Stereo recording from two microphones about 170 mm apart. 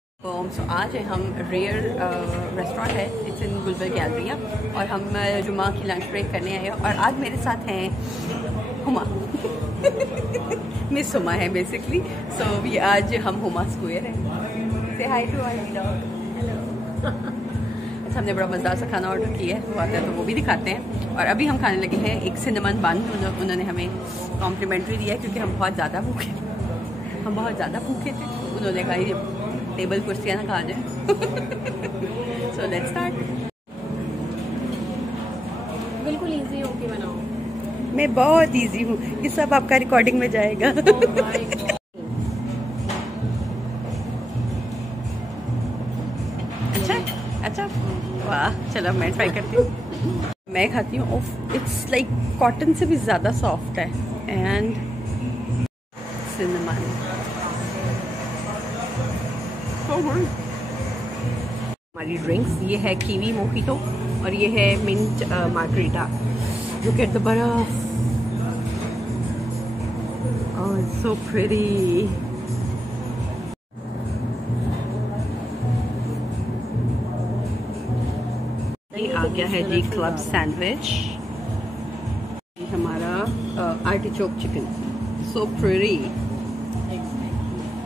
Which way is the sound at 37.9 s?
5° right (ahead or behind).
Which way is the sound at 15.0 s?
15° left (ahead or behind).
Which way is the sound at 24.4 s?
10° right (ahead or behind).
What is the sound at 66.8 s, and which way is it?
A woman's voice, centre (ahead or behind).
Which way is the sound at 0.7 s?
Centre (ahead or behind).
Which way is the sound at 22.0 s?
5° left (ahead or behind).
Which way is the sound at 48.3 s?
Centre (ahead or behind).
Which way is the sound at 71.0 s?
15° right (ahead or behind).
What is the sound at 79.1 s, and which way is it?
A woman's voice, 5° left (ahead or behind).